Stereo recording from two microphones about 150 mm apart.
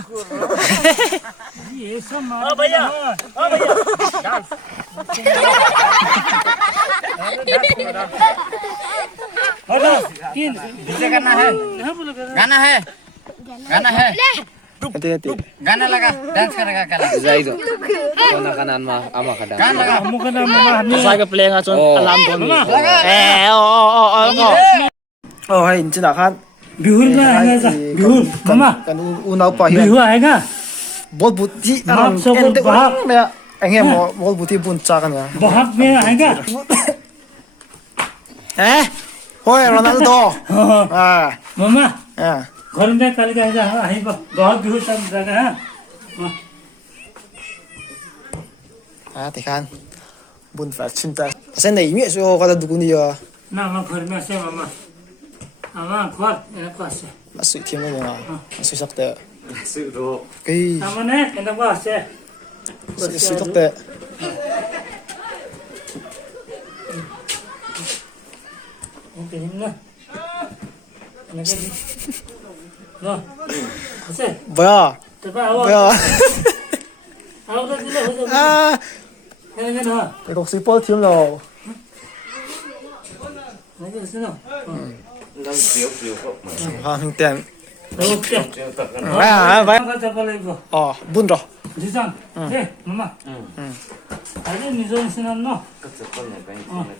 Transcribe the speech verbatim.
ये सब मार भैया हां भैया डांस हेलो तीन डीजे गाना है गाना है गाना है गाना लगा डांस करेगा कल जाई दो कोना kanan mah ama ka dance गाना lगा mu kana mah ni sai ka play nga chon alarm don eh o o o oh hai in china khan bihur na hai sa bihur mama kan unau pa hi bihur hai nga bol buti am en de bahak me anh em bol buti bun cha kan nga bahak me hai nga eh hoi Ronaldo ah mama ah घर में कल का है आई बहुत बिहू सब जगह है à thì khan buồn phải xin ta sen này nghĩa số có được cũng nhiều nào mà घर में xem mà à mà quát nó quát xem là sự thiên nhiên nào sự sắc tệ sự đồ cái nào mà nè cái nó quát xem sự sự sắc tệ cái gì nữa cái gì no 뭐야 뭐야 아 이거 혹시 뻘팀 너 화면 땐 아, 아, 어, 문 더. 지장. 네, 엄마. 응. 아니, 니존 신었노?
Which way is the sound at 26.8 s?
70° left (ahead or behind).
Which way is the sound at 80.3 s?
35° left (ahead or behind).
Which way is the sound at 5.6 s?
30° left (ahead or behind).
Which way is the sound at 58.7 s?
25° left (ahead or behind).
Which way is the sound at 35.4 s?
60° left (ahead or behind).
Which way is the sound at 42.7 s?
45° left (ahead or behind).